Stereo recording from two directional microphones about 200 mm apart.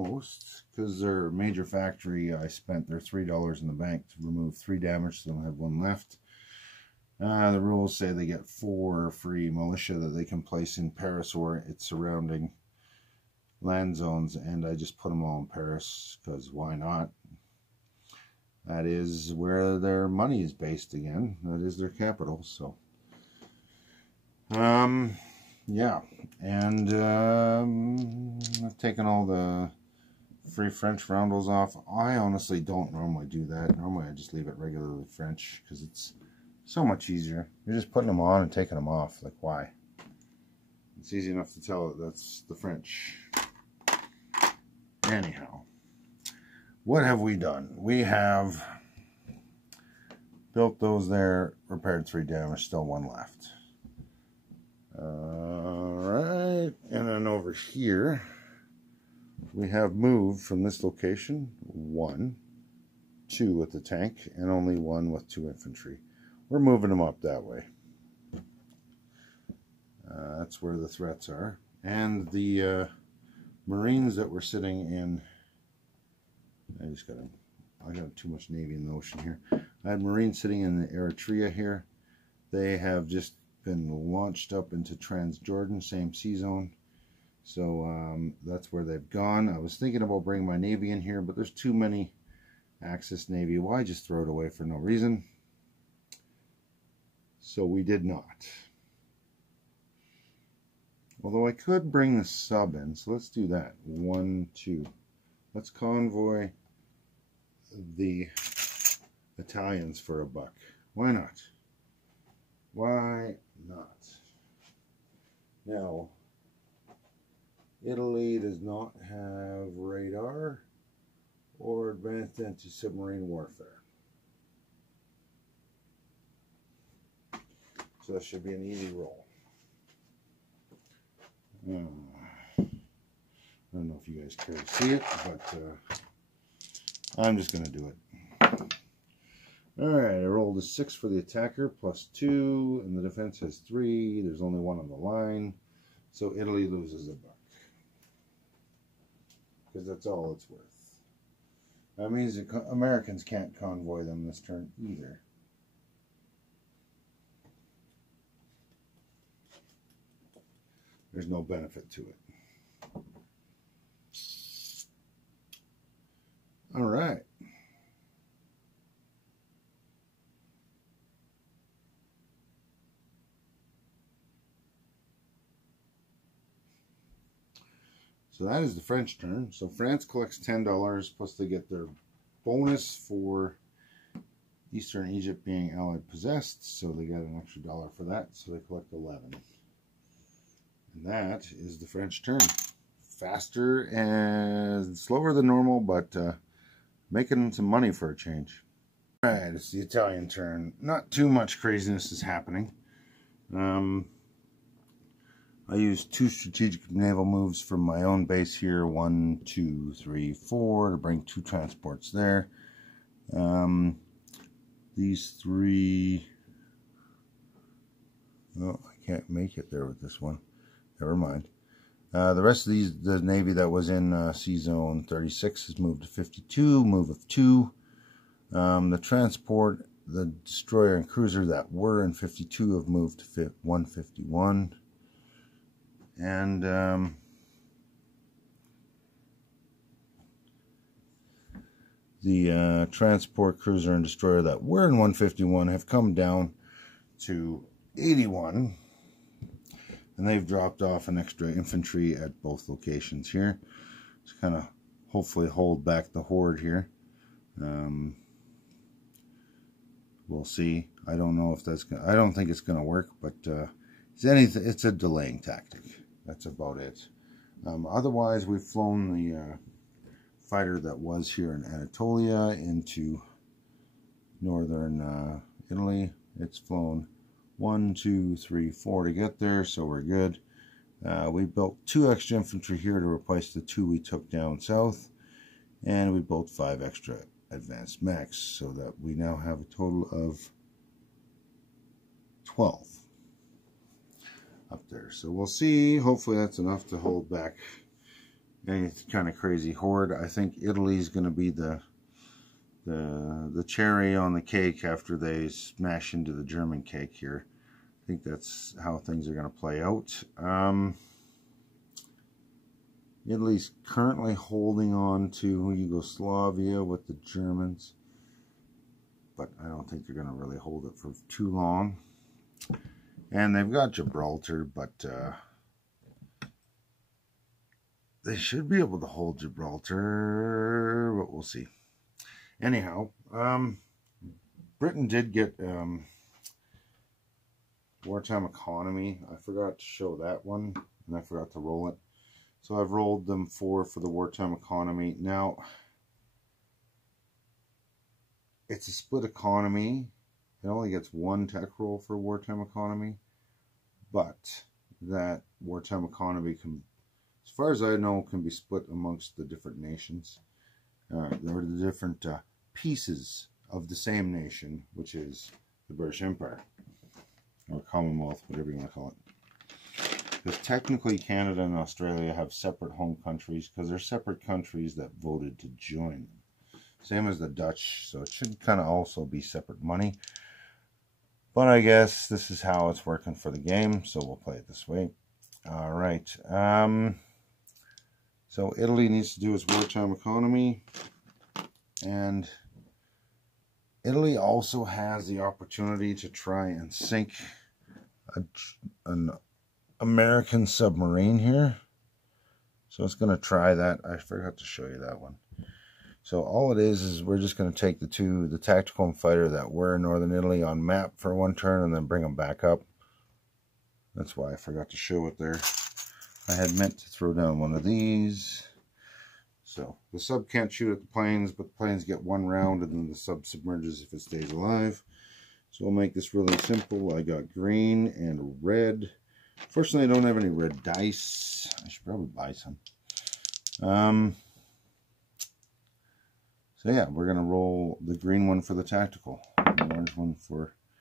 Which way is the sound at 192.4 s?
25° right (ahead or behind).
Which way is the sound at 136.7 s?
45° right (ahead or behind).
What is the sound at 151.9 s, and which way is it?
Speech, 25° right (ahead or behind).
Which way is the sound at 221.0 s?
25° left (ahead or behind).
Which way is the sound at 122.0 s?
25° right (ahead or behind).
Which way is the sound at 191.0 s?
45° right (ahead or behind).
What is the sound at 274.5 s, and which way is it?
Speech, 30° left (ahead or behind).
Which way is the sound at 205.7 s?
10° left (ahead or behind).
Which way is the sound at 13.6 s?
30° right (ahead or behind).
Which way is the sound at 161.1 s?
45° right (ahead or behind).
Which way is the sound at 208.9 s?
25° left (ahead or behind).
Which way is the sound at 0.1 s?
10° right (ahead or behind).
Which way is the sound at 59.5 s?
15° right (ahead or behind).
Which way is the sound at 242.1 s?
30° left (ahead or behind).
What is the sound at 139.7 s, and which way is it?
Speech, 45° right (ahead or behind).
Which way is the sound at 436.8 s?
25° right (ahead or behind).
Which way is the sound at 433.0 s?
35° right (ahead or behind).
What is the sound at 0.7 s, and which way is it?
Speech, 30° right (ahead or behind).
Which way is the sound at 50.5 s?
15° right (ahead or behind).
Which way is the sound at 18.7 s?
30° right (ahead or behind).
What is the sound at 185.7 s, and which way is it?
Speech, 45° right (ahead or behind).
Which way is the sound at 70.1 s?
25° right (ahead or behind).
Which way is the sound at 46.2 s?
Centre (ahead or behind).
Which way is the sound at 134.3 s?
45° right (ahead or behind).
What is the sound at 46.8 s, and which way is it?
Speech, 10° right (ahead or behind).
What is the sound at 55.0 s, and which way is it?
Dog, 20° right (ahead or behind).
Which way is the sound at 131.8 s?
45° right (ahead or behind).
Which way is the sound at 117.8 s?
25° right (ahead or behind).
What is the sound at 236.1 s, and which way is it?
Speech, centre (ahead or behind).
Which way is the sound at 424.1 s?
35° right (ahead or behind).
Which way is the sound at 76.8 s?
35° right (ahead or behind).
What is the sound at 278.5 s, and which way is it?
Speech, 30° left (ahead or behind).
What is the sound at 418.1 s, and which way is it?
Speech, 20° right (ahead or behind).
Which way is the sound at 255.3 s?
45° left (ahead or behind).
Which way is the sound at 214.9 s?
30° left (ahead or behind).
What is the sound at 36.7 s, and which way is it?
Speech, 10° left (ahead or behind).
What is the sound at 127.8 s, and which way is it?
Speech, 30° right (ahead or behind).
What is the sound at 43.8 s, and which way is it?
Crushing, 40° right (ahead or behind).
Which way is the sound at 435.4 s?
25° right (ahead or behind).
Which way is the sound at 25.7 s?
25° right (ahead or behind).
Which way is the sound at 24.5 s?
10° right (ahead or behind).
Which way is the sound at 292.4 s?
40° left (ahead or behind).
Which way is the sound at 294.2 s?
20° left (ahead or behind).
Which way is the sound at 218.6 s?
15° left (ahead or behind).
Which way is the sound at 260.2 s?
45° left (ahead or behind).